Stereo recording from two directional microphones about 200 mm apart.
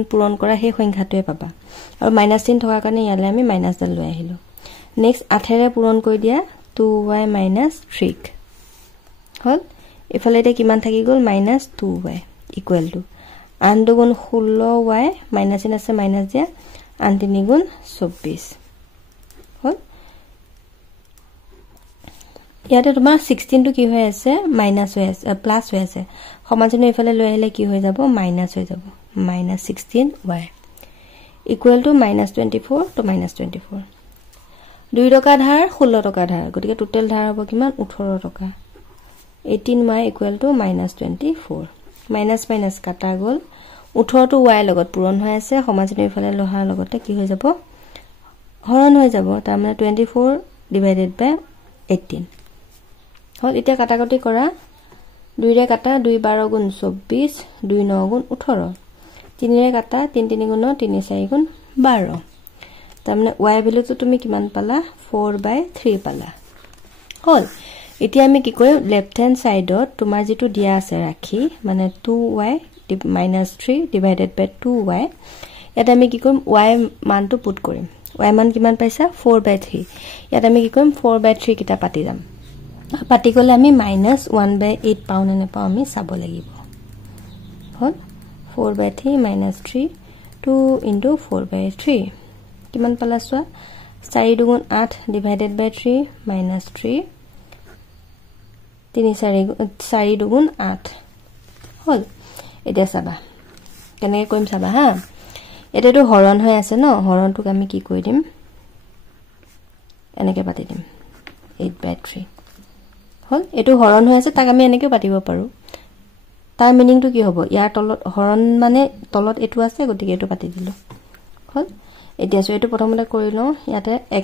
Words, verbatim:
পূৰণ কৰা সেই সংখ্যাটোৱে পাবা আৰু মাইনাস চিন থকা কাৰণে ইয়ালে আমি মাইনাস ডাল লৈ আহিলো নেক্সট eight ৰে পূৰণ কৰি দিয়া two y minus three হল ইফালে এটা কিমান থাকি গল minus two y equal to আন দুগুণ sixteen y minus চিন আছে মাইনাস দিয়া আন তিনি গুণ twenty-four হল ইয়াতে তোমাৰ sixteen টো কি হৈ আছে মাইনাস হৈ আছে প্লাস হৈ আছে সমানচিহ্ন ইফালে লৈ আহিলে কি হৈ যাব মাইনাস হৈ যাব minus sixteen y equal to minus twenty-four to minus twenty-four two টকা ধাৰ sixteen টকা ধাৰ গতিকে টোটাল ধাৰ হ'ব কিমান eighteen টকা eighteen y equal to minus twenty-four minus minus কাটা গল eighteen to y লগত পূৰণ হৈ আছে সমানচিহ্ন ইফালে লহাৰ লগতে কি হৈ যাব হৰণ হৈ যাব তাৰ মানে twenty-four divided by eighteen হল এতিয়া কাটাকটি কৰা two ৰে কাটা two twelve গুণ twenty-four two nine গুণ eighteen three ৰে কাটা three three গুণ three four গুণ twelve তাৰ মানে y ভ্যালু তো তুমি কিমান পালা four by three পালা হল এতিয়া আমি কি কৰিম লেফট হ্যান্ড সাইডত তোমাৰ যেটো দিয়া আছে ৰাখি মানে two y minus three divided by two y এটা আমি কি কৰিম y মানটো পুট কৰিম y মান কিমান পাইছা four by three ইয়াত আমি কি কৰিম four by three কিটা পাতি যাম পাতি গলে আমি minus one by eight পাও নে পাও আমি চাব লাগিব হল four by three minus three two into four by three কিমান পালা সোৱা four দুগুণ eight divided by three minus three three four দুগুণ eight হল এটা চাবা কেনেকৈ কৰিম চাবা হা এটাটো হৰণ হৈ আছে ন হৰণটোক আমি কি কৰি দিম এনেকৈ পাতি দিম eight by three হল এটো হৰণ হৈ আছে তাক আমি এনেকৈ পাতিব পাৰো তাৰ মিনিং টো কি হ'ব ইয়াৰ তলত হৰণ মানে তলত এটো আছে গতিকে এটো পাতি দিলো হল এতিয়া সো এটো প্ৰথমতে কৰি লও ইয়াতে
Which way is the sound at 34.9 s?
30° left (ahead or behind).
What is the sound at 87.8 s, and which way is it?
Speech, 25° left (ahead or behind).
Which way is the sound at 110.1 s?
25° left (ahead or behind).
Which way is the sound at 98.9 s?
25° left (ahead or behind).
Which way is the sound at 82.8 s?
25° left (ahead or behind).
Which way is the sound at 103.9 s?
25° left (ahead or behind).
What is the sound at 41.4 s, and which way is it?
Speech, 25° left (ahead or behind).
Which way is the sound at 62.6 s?
30° left (ahead or behind).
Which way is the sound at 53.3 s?
30° left (ahead or behind).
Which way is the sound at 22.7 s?
30° left (ahead or behind).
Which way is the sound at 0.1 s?
35° left (ahead or behind).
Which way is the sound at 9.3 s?
35° left (ahead or behind).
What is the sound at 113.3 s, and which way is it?
Speech, 25° left (ahead or behind).